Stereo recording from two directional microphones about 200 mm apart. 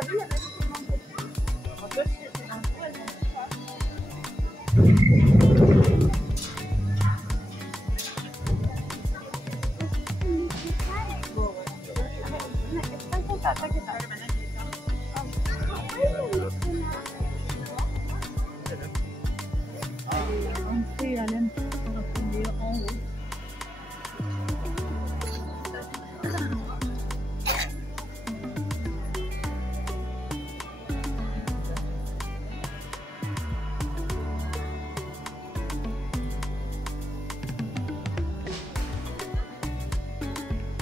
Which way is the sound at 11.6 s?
Centre (ahead or behind).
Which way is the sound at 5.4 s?
Centre (ahead or behind).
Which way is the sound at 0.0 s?
Centre (ahead or behind).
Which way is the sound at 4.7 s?
Centre (ahead or behind).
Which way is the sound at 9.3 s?
Centre (ahead or behind).